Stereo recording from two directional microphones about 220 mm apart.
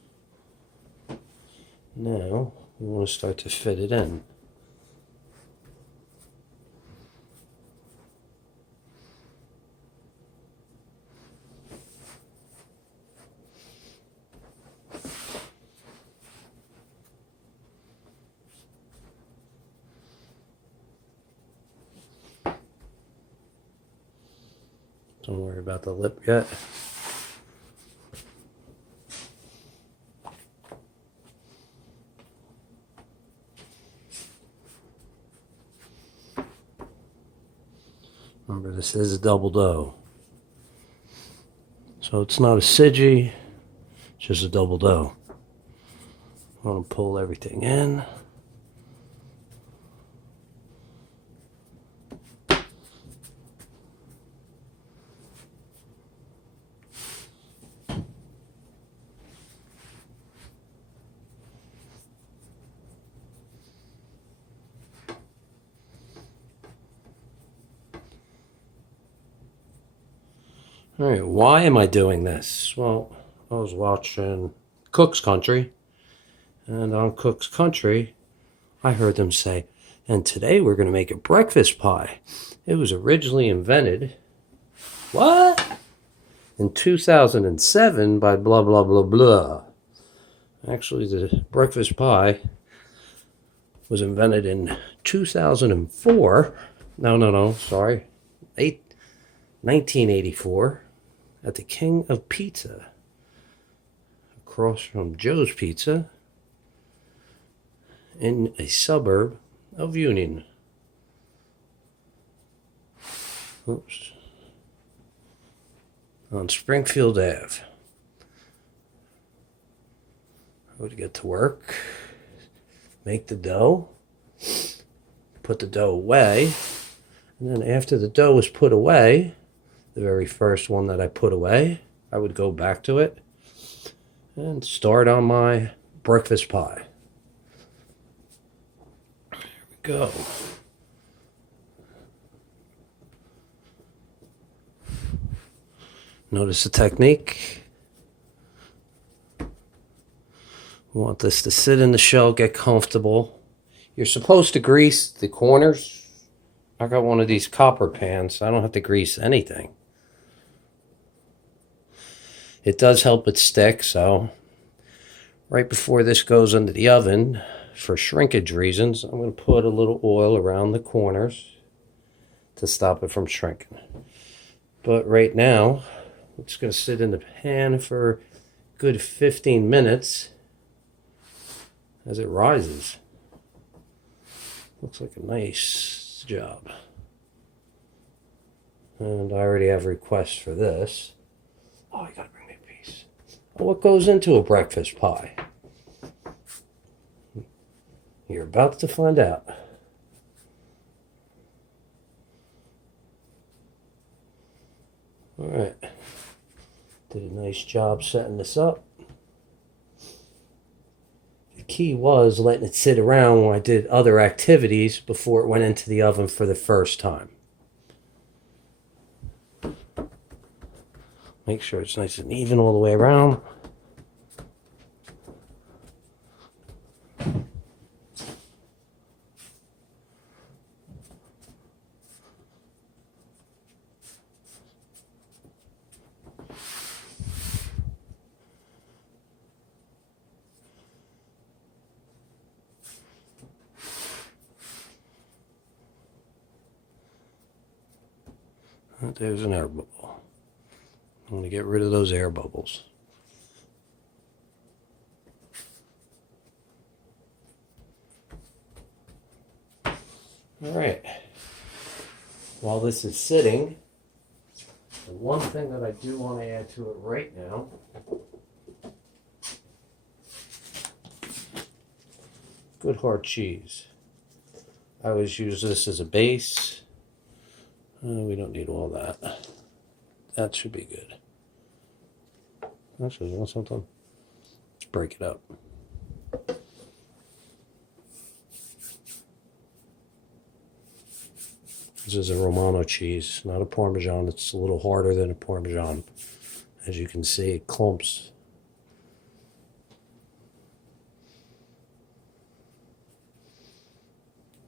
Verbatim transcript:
Now we want to start to fit it in. Don't worry about the lip yet. Remember, this is a double dough. So it's not a sidgy, it's just a double dough. I want to pull everything in. All right, why am I doing this? Well, I was watching Cook's Country, and on Cook's Country, I heard them say, and today we're going to make a breakfast pie. It was originally invented, what? In two thousand seven by blah, blah, blah, blah. Actually, the breakfast pie was invented in two thousand four. No, no, no, sorry. Eight, nineteen eighty-four. At the King of Pizza, across from Joe's Pizza, in a suburb of Union. Oops. On Springfield Avenue. I would get to work, make the dough, put the dough away, and then after the dough was put away, the very first one that I put away, I would go back to it and start on my breakfast pie. There we go. Notice the technique. We want this to sit in the shell, get comfortable. You're supposed to grease the corners. I got one of these copper pans, so I don't have to grease anything. It does help it stick, so right before this goes into the oven, for shrinkage reasons, I'm going to put a little oil around the corners to stop it from shrinking. But right now, it's going to sit in the pan for a good fifteen minutes as it rises. Looks like a nice job. And I already have requests for this. Oh, I gotta bring me a piece. Oh, what goes into a breakfast pie? You're about to find out. All right. Did a nice job setting this up. The key was letting it sit around when I did other activities before it went into the oven for the first time. Make sure it's nice and even all the way around. There's an air bubble. I'm going to get rid of those air bubbles. All right. While this is sitting, the one thing that I do want to add to it right now good hard cheese. I always use this as a base. Uh, we don't need all that. That should be good. Actually, you want something? Let's break it up. This is a Romano cheese, not a Parmesan. It's a little harder than a Parmesan. As you can see, it clumps.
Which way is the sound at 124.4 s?
40° right (ahead or behind).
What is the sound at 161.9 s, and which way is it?
Speech, 35° left (ahead or behind).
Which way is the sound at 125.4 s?
45° right (ahead or behind).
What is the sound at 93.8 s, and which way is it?
Speech, 35° right (ahead or behind).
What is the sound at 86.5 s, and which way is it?
Speech, 15° right (ahead or behind).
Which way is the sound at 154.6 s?
10° left (ahead or behind).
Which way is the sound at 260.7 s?
30° left (ahead or behind).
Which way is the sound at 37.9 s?
25° right (ahead or behind).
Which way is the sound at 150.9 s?
40° right (ahead or behind).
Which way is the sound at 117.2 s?
40° right (ahead or behind).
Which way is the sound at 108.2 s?
40° right (ahead or behind).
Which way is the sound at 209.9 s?
30° right (ahead or behind).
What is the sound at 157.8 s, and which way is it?
Speech, 30° left (ahead or behind).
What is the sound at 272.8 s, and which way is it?
Speech, 35° left (ahead or behind).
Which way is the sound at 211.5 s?
35° right (ahead or behind).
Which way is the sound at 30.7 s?
10° left (ahead or behind).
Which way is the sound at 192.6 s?
40° right (ahead or behind).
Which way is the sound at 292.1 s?
45° left (ahead or behind).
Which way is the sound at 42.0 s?
45° right (ahead or behind).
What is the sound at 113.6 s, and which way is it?
Speech, 35° right (ahead or behind).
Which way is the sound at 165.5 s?
45° left (ahead or behind).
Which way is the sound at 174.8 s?
35° right (ahead or behind).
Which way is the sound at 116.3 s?
40° right (ahead or behind).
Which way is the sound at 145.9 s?
40° right (ahead or behind).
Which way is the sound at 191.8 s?
40° right (ahead or behind).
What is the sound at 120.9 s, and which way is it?
Speech, 45° right (ahead or behind).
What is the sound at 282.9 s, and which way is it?
Speech, 25° left (ahead or behind).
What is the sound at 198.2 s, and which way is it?
Speech, 40° right (ahead or behind).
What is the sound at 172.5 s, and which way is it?
Speech, 20° left (ahead or behind).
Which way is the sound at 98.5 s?
40° right (ahead or behind).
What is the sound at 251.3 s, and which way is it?
Speech, 40° left (ahead or behind).